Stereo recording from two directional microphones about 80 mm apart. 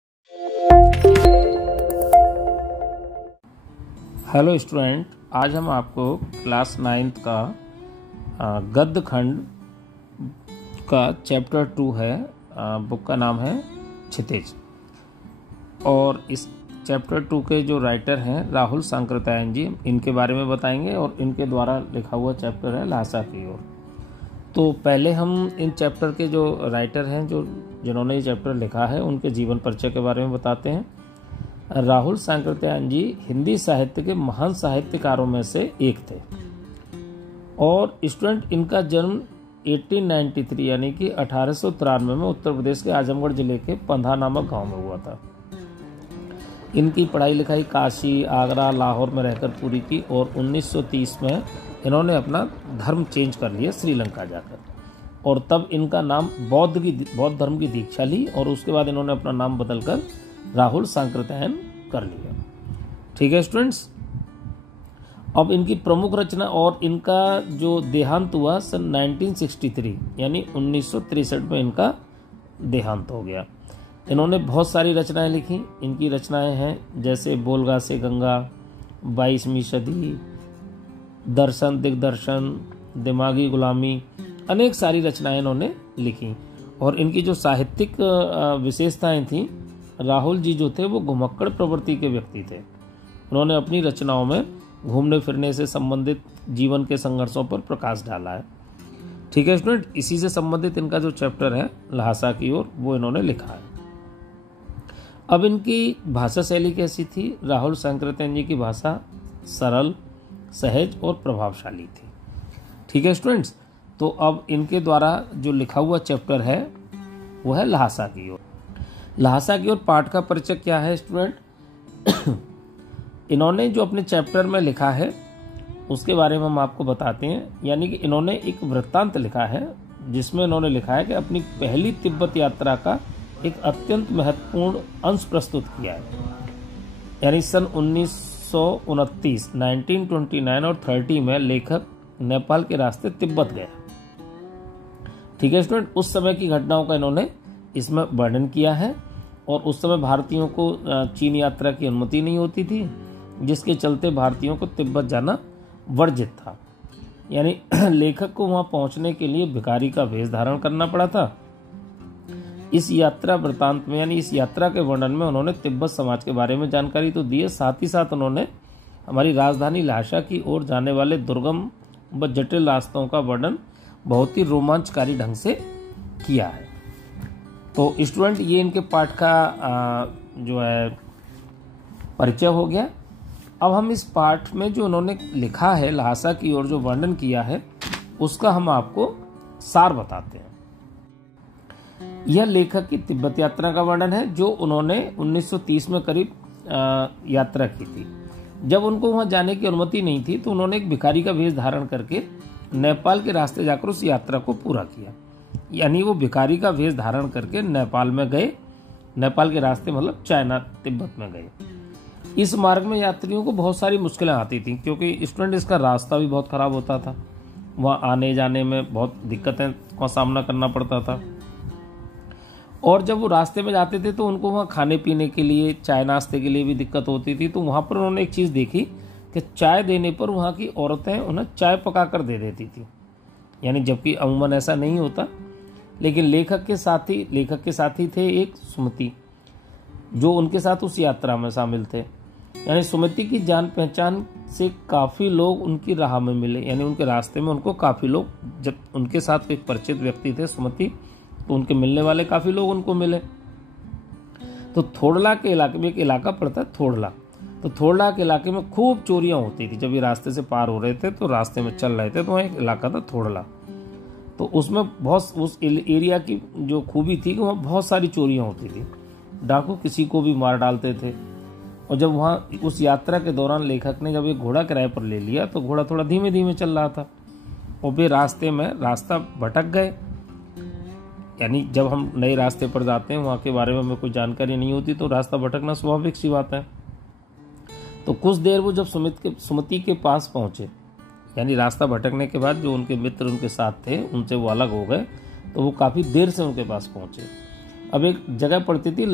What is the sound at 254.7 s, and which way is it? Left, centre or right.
Speech, left.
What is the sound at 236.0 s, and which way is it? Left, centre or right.
A woman's voice, left.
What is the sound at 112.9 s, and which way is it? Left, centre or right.
Speech, left.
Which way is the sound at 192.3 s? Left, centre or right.
Left.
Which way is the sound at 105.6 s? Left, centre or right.
Left.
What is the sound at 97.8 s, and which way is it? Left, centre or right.
Speech, left.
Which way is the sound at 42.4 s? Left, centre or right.
Left.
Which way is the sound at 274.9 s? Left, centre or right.
Left.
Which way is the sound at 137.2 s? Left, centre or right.
Left.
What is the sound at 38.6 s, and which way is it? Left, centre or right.
A man's voice, left.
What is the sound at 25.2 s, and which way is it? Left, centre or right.
A man's voice, left.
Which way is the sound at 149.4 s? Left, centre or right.
Left.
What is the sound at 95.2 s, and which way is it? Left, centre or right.
Speech, left.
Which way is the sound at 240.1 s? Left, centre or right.
Left.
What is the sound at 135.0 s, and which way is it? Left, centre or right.
Speech, left.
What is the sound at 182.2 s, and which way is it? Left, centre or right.
Speech, left.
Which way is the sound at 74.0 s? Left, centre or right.
Left.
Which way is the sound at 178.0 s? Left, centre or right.
Left.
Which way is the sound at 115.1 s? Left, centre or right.
Left.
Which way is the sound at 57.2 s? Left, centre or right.
Left.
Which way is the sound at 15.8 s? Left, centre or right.
Left.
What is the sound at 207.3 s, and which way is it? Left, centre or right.
A man's voice, left.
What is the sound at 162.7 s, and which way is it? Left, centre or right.
Speech, left.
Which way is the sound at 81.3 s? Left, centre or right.
Left.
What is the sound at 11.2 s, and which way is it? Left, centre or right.
Speech, left.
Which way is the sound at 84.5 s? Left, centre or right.
Left.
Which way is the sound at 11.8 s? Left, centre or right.
Left.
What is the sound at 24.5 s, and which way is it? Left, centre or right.
Speech, left.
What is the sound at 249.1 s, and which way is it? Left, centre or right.
Speech, left.